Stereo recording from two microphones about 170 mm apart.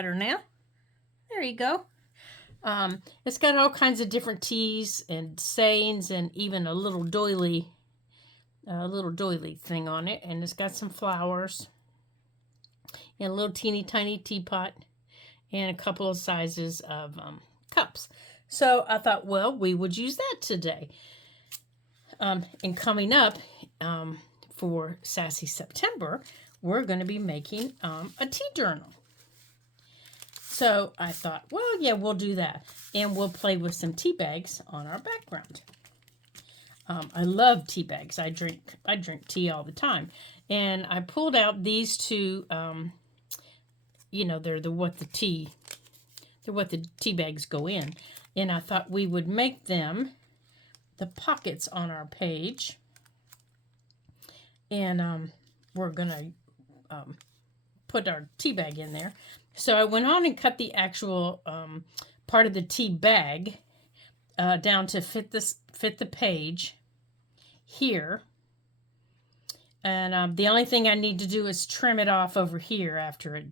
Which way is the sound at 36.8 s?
25° left (ahead or behind).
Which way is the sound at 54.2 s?
30° left (ahead or behind).